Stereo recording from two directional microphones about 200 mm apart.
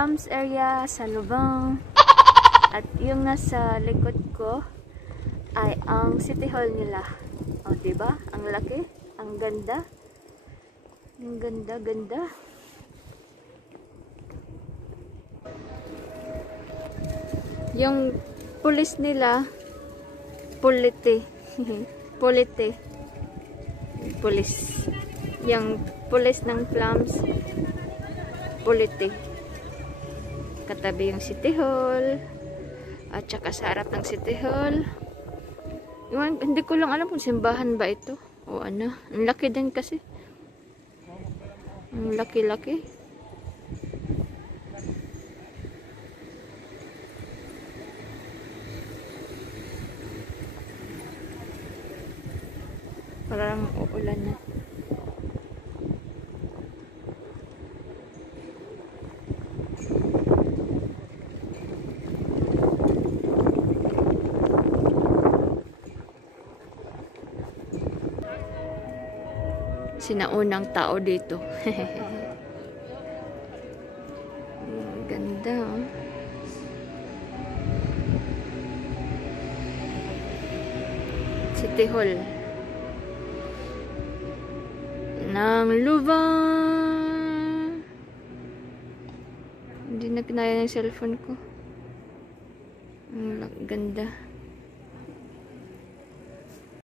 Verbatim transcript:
Arms area sa lubang. At yung nasa likod ko ay ang City Hall nila. O, diba? Ang laki. Ang ganda. Ang ganda, ganda. Yung pulis nila, pulite. Pulite. Pulis. Yung pulis ng Plums, pulite. Katabi yung City Hall. At saka sa harap ng City Hall. Yung, hindi ko lang alam kung simbahan ba ito. O ano. Ang laki din kasi. Ang laki-laki. Parang uulan na. Sinaunang tao dito. Ganda, oh. City Hall ng Lubang. Hindi na kinaya ng cellphone ko. Ang ganda.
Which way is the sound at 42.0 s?
5° right (ahead or behind).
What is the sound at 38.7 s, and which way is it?
A woman's voice, centre (ahead or behind).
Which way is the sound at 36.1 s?
10° right (ahead or behind).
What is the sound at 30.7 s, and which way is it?
Speech, 5° left (ahead or behind).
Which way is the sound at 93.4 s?
5° left (ahead or behind).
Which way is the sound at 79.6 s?
45° right (ahead or behind).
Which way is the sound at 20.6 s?
10° left (ahead or behind).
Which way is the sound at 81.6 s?
5° left (ahead or behind).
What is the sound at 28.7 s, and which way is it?
Speech, 15° left (ahead or behind).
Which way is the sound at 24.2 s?
10° left (ahead or behind).